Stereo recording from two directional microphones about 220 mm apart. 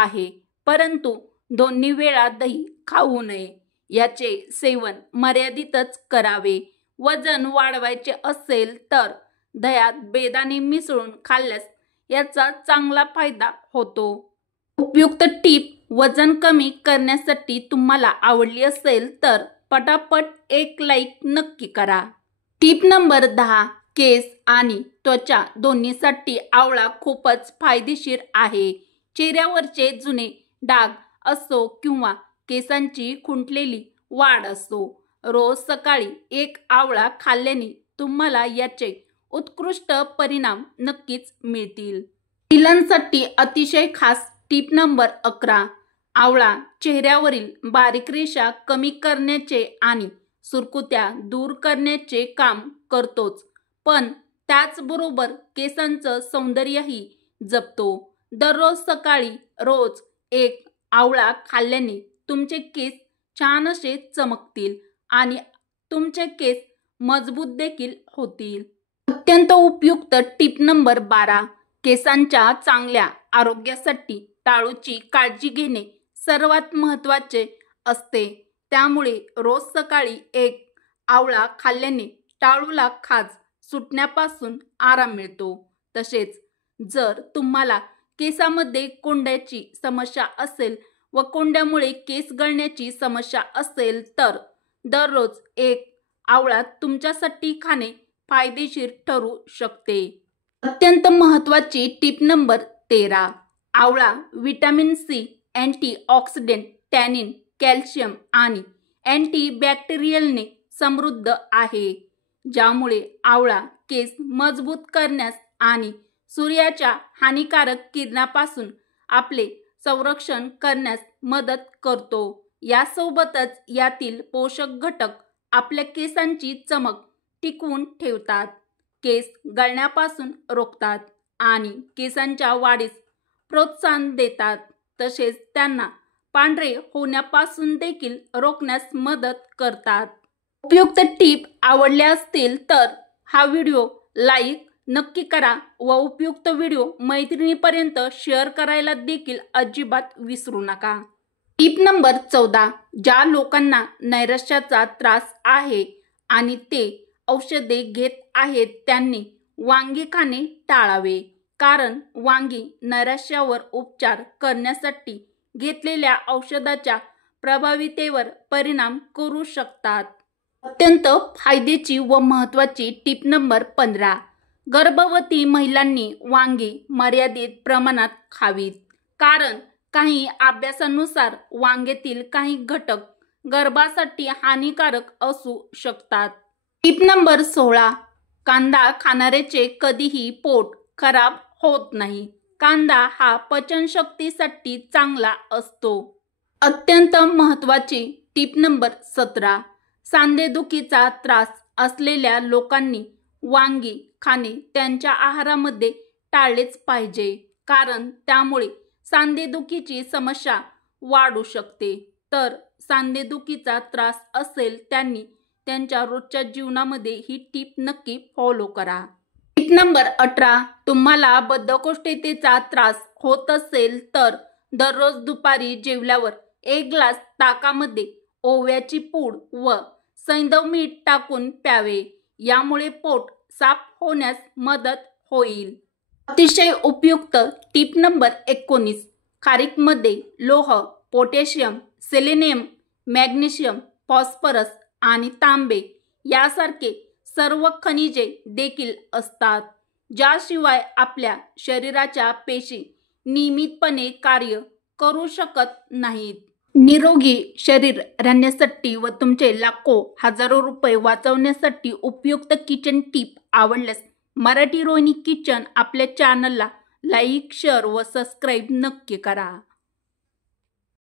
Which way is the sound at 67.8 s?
50° left (ahead or behind).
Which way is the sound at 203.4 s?
45° left (ahead or behind).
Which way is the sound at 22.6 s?
50° left (ahead or behind).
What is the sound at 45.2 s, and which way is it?
A woman's voice, 50° left (ahead or behind).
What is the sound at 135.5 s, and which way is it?
A woman's voice, 50° left (ahead or behind).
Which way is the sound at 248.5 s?
50° left (ahead or behind).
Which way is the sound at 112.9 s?
50° left (ahead or behind).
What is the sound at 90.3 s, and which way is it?
Speech, 50° left (ahead or behind).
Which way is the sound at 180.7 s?
45° left (ahead or behind).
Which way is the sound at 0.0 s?
55° left (ahead or behind).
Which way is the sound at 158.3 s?
50° left (ahead or behind).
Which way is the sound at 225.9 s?
50° left (ahead or behind).